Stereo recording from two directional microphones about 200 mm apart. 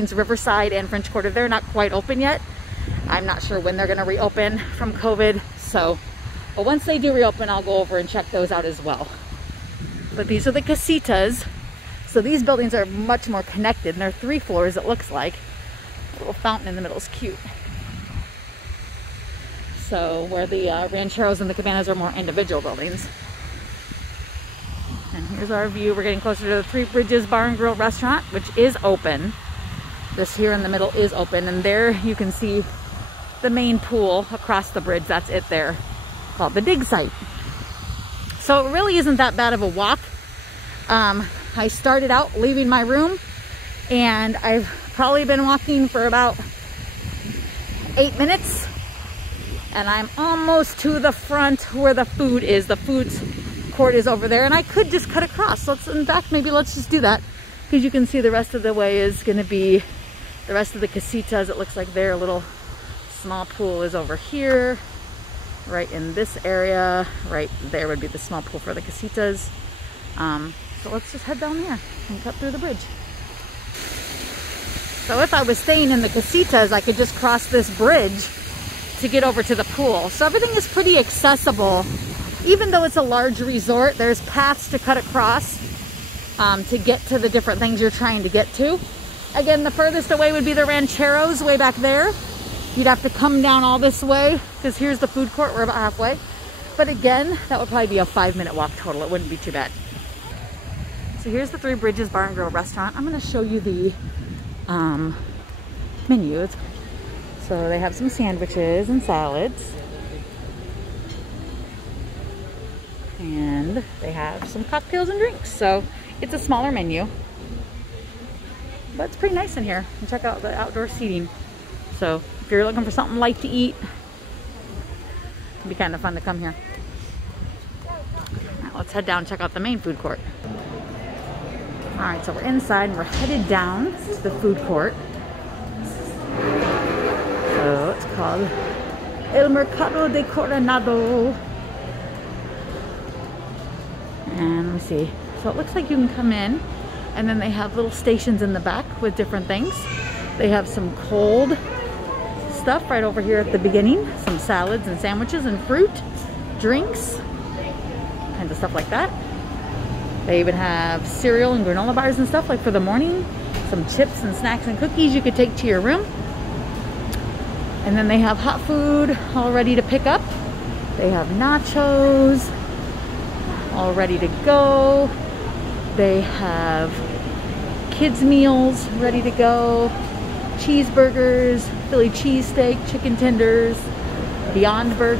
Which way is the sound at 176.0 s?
Centre (ahead or behind).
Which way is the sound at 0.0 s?
15° right (ahead or behind).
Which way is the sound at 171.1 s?
15° left (ahead or behind).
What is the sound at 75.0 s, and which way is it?
Speech, 10° right (ahead or behind).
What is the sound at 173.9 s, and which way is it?
Speech, 10° right (ahead or behind).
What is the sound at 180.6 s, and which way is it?
Speech, 5° left (ahead or behind).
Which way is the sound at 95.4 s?
15° right (ahead or behind).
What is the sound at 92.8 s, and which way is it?
Speech, 20° right (ahead or behind).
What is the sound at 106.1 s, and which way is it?
Speech, 20° right (ahead or behind).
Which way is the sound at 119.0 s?
10° right (ahead or behind).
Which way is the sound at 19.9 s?
30° right (ahead or behind).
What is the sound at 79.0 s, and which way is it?
Speech, centre (ahead or behind).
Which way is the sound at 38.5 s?
10° right (ahead or behind).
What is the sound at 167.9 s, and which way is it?
Speech, centre (ahead or behind).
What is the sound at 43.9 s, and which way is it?
Speech, 5° right (ahead or behind).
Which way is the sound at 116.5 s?
5° right (ahead or behind).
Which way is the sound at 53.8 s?
15° right (ahead or behind).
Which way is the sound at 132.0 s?
10° right (ahead or behind).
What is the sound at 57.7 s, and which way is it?
Speech, 5° right (ahead or behind).